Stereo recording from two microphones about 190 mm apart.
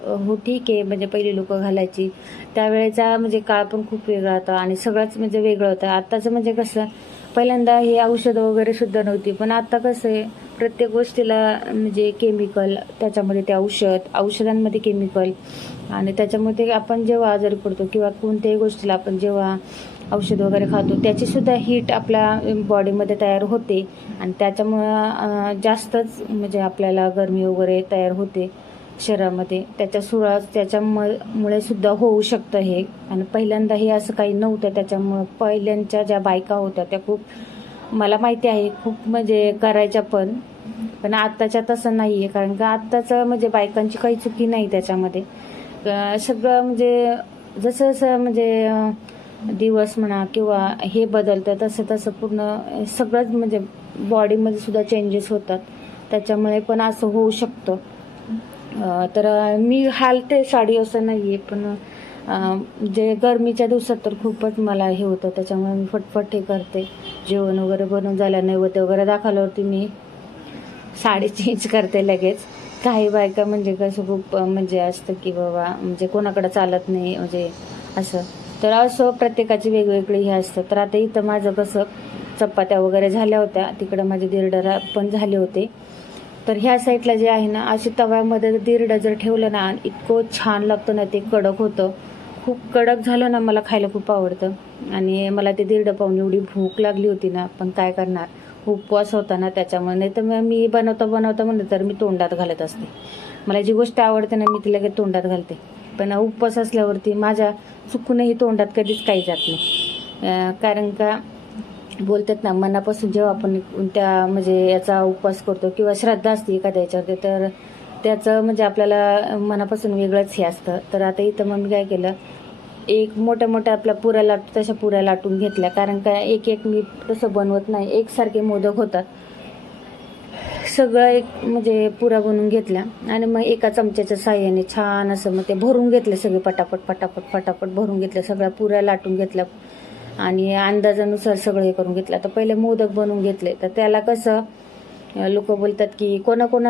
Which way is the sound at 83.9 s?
10° right (ahead or behind).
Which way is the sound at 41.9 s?
15° right (ahead or behind).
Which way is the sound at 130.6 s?
10° right (ahead or behind).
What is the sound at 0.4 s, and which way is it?
A woman's voice, 15° right (ahead or behind).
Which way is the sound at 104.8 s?
15° right (ahead or behind).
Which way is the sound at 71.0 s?
10° right (ahead or behind).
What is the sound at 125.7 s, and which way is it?
Speech, 10° right (ahead or behind).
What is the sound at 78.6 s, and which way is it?
A woman's voice, 15° right (ahead or behind).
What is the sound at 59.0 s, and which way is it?
Speech, 10° right (ahead or behind).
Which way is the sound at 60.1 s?
50° left (ahead or behind).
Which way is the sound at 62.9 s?
15° right (ahead or behind).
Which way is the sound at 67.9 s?
15° right (ahead or behind).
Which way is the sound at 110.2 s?
15° right (ahead or behind).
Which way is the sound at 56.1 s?
10° right (ahead or behind).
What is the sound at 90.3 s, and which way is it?
A woman's voice, 15° right (ahead or behind).